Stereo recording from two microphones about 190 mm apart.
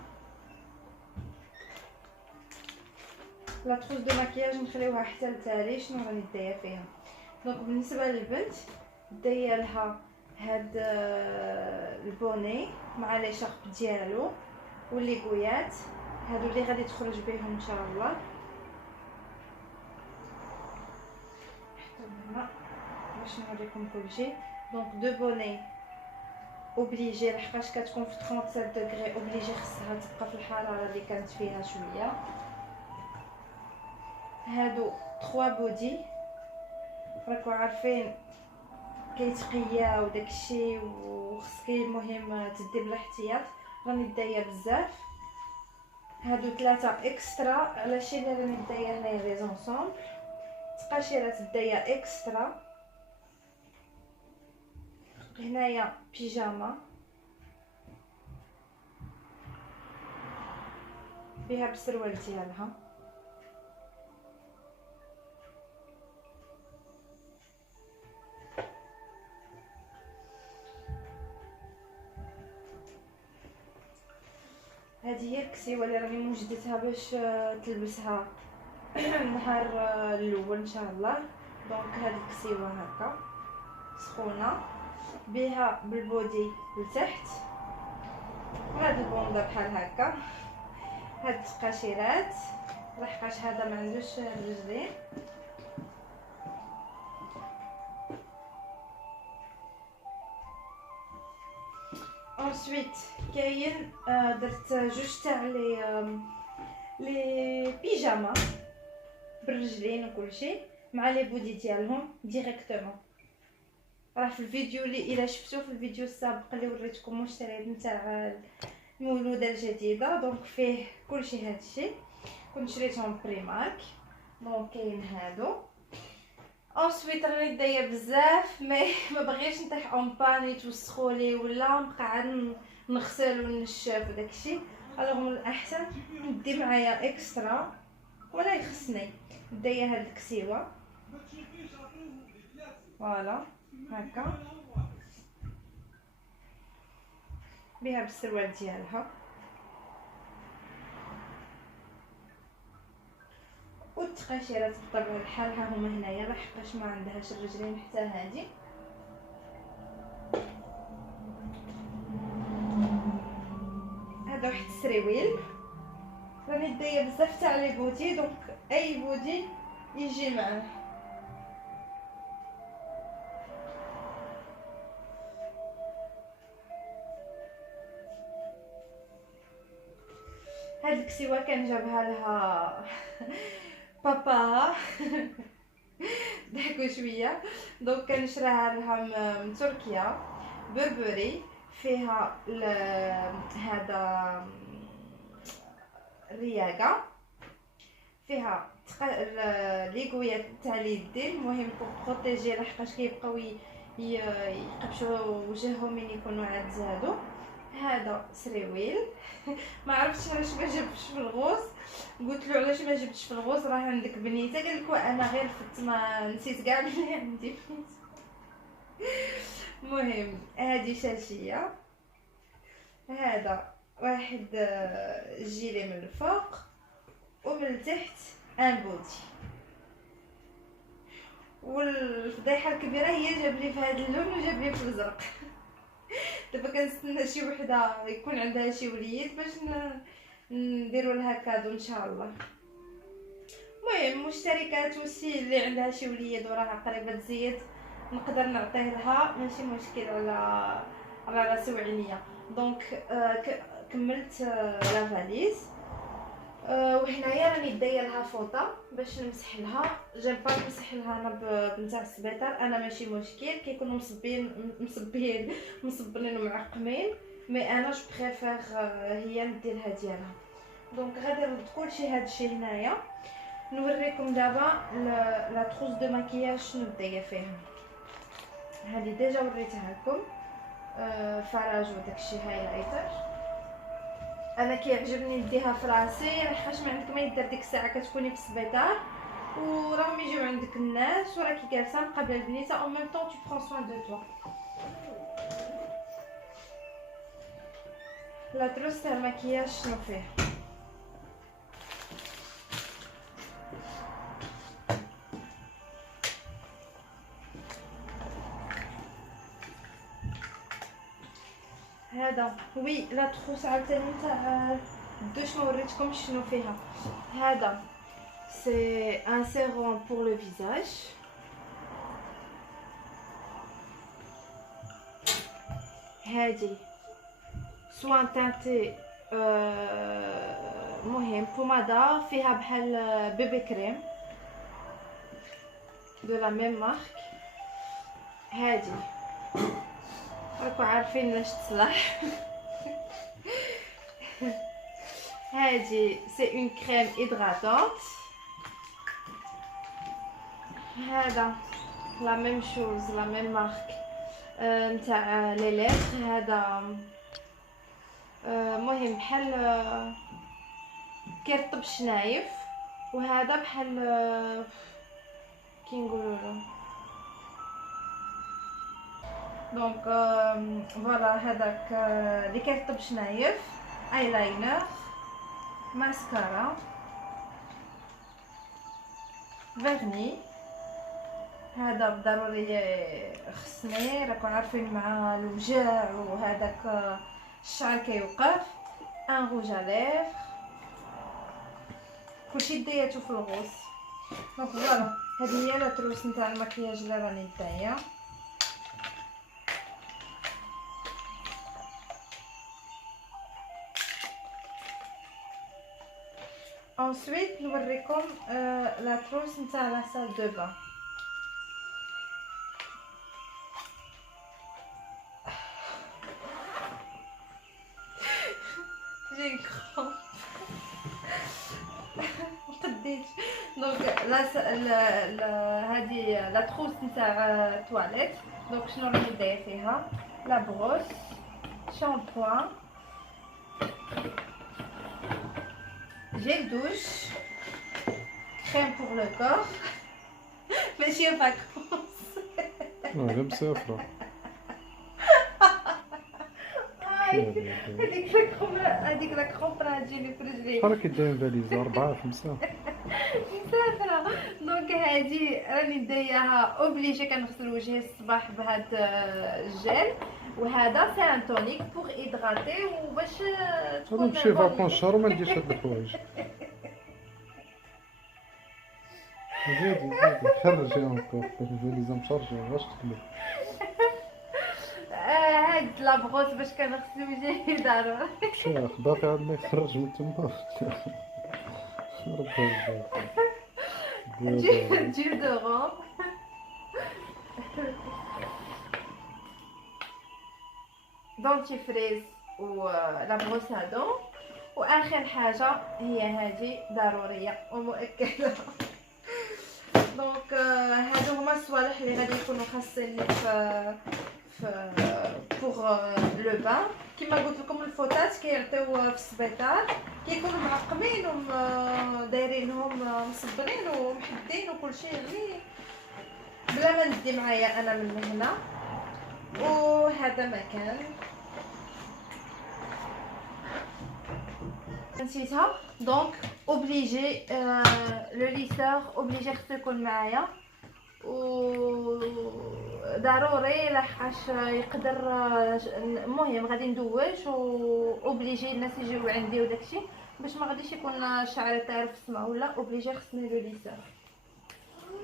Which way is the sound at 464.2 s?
15° right (ahead or behind).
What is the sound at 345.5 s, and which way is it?
A woman's voice, 35° right (ahead or behind).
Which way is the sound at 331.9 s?
35° right (ahead or behind).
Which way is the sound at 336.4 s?
35° right (ahead or behind).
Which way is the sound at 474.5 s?
20° right (ahead or behind).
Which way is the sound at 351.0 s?
25° right (ahead or behind).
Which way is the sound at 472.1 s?
20° right (ahead or behind).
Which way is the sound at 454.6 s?
25° right (ahead or behind).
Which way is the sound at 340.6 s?
35° right (ahead or behind).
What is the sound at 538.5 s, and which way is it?
A woman's voice, 20° right (ahead or behind).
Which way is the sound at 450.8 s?
15° right (ahead or behind).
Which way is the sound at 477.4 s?
15° right (ahead or behind).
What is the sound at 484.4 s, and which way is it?
A woman's voice, 25° right (ahead or behind).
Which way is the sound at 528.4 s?
15° right (ahead or behind).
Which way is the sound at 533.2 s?
20° right (ahead or behind).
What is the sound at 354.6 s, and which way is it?
A woman's voice, 30° right (ahead or behind).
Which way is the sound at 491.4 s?
20° right (ahead or behind).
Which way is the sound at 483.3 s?
25° right (ahead or behind).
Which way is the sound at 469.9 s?
15° right (ahead or behind).